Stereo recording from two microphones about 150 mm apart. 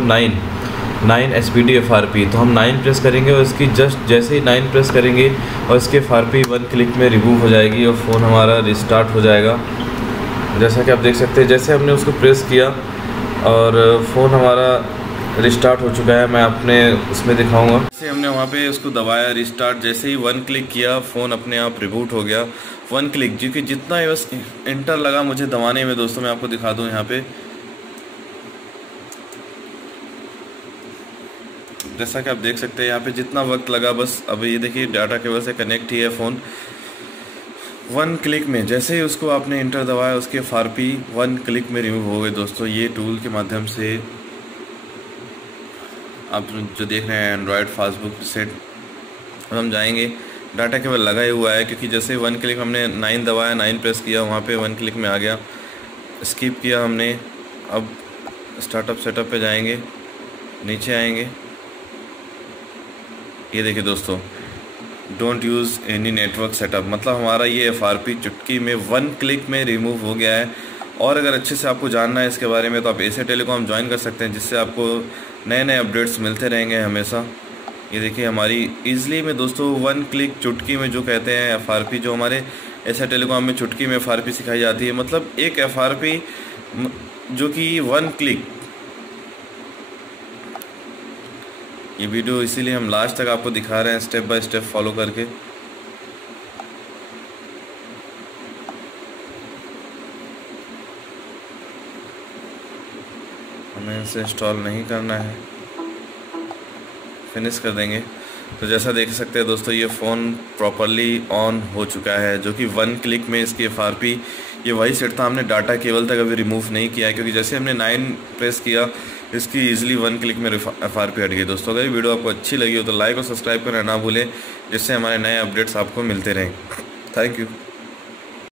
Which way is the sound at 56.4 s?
15° left (ahead or behind).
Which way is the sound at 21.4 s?
10° left (ahead or behind).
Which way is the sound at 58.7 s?
10° left (ahead or behind).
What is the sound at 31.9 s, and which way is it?
A man's voice, 10° left (ahead or behind).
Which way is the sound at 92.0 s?
15° left (ahead or behind).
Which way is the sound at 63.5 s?
10° left (ahead or behind).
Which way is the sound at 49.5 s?
15° left (ahead or behind).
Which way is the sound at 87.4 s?
15° left (ahead or behind).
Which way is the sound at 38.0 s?
10° left (ahead or behind).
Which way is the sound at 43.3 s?
10° left (ahead or behind).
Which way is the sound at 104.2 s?
20° left (ahead or behind).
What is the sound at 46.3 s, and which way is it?
A man's voice, 10° left (ahead or behind).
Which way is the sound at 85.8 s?
10° left (ahead or behind).